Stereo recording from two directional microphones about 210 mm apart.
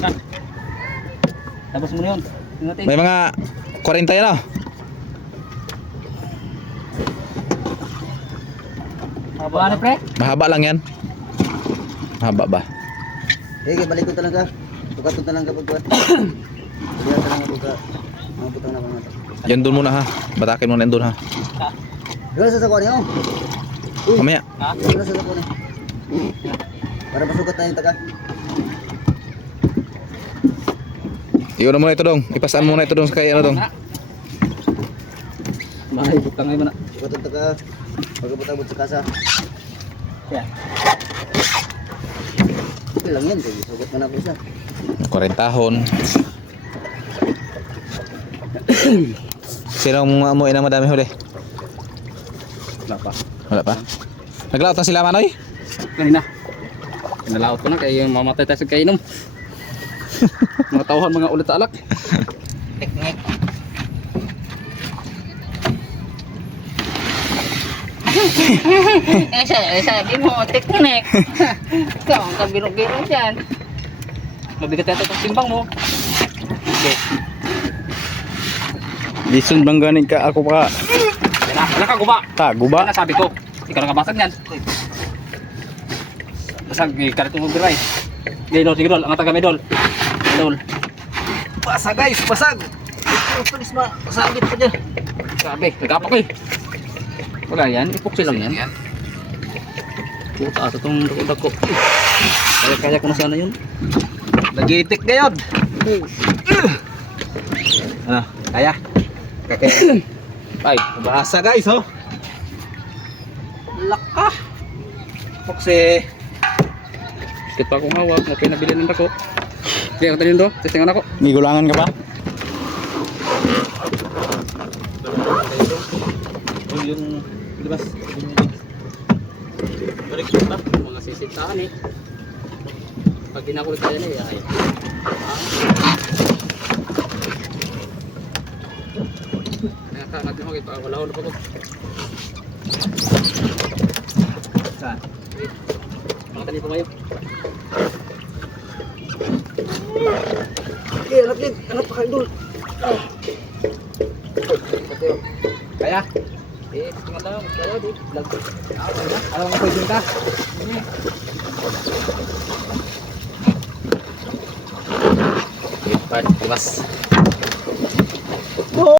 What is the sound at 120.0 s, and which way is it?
Speech, 55° left (ahead or behind).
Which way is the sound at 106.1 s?
Centre (ahead or behind).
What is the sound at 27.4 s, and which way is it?
Speech, 55° left (ahead or behind).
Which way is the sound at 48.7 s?
55° left (ahead or behind).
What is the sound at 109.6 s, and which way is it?
Speech, 45° left (ahead or behind).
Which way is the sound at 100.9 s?
40° left (ahead or behind).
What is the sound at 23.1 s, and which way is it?
A man's voice, 30° left (ahead or behind).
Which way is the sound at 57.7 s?
60° left (ahead or behind).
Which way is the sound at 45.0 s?
30° left (ahead or behind).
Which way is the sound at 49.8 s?
35° left (ahead or behind).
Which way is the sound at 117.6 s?
60° left (ahead or behind).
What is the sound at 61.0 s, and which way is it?
Speech, 20° left (ahead or behind).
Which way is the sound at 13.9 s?
60° left (ahead or behind).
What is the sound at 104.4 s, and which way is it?
Speech, centre (ahead or behind).